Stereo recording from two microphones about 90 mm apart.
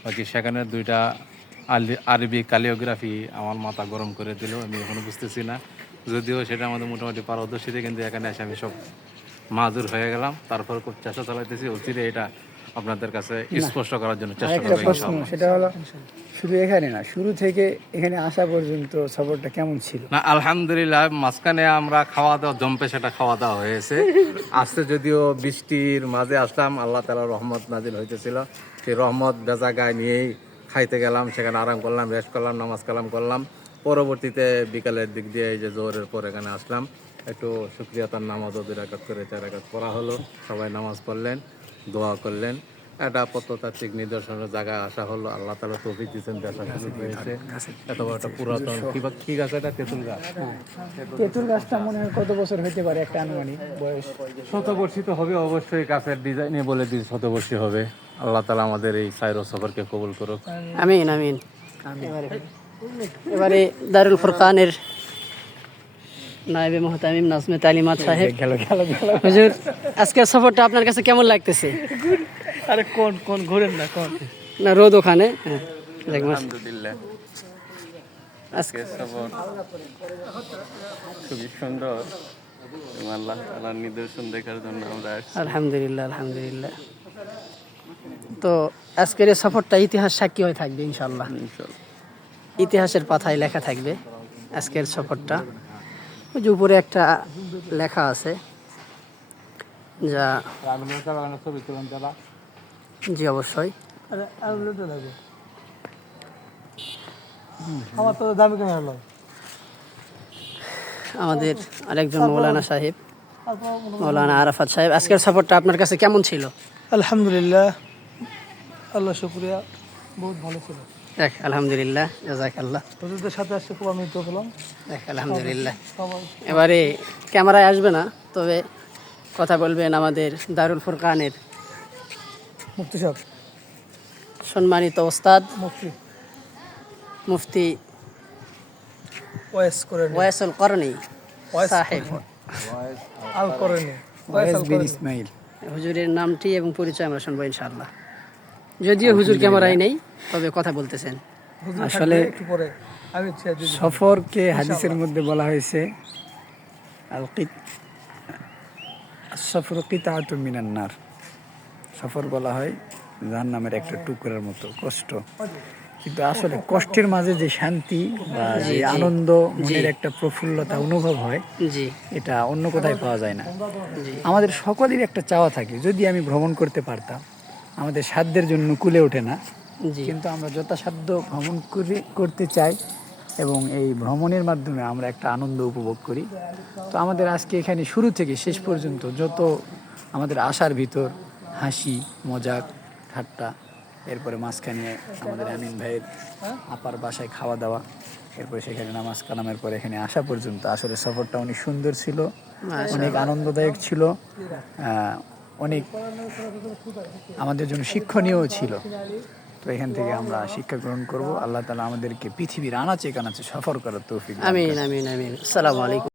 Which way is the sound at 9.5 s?
15° right (ahead or behind).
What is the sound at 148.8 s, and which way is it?
Speech, 25° right (ahead or behind).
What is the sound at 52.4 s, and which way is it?
Speech, 80° right.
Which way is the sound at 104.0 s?
75° left (ahead or behind).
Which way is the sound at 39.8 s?
30° right (ahead or behind).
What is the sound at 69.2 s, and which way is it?
Speech, 30° right (ahead or behind).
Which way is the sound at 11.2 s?
5° right (ahead or behind).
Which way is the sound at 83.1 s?
25° right (ahead or behind).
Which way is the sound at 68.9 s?
15° right (ahead or behind).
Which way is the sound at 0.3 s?
20° left (ahead or behind).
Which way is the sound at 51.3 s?
40° right (ahead or behind).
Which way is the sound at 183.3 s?
40° left (ahead or behind).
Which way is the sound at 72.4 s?
30° right (ahead or behind).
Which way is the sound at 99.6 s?
20° left (ahead or behind).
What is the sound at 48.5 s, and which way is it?
A man's voice, 20° right (ahead or behind).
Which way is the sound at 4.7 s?
45° right (ahead or behind).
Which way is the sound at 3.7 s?
15° right (ahead or behind).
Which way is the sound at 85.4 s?
20° right (ahead or behind).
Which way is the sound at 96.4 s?
20° left (ahead or behind).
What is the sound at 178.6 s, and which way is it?
Speech, centre (ahead or behind).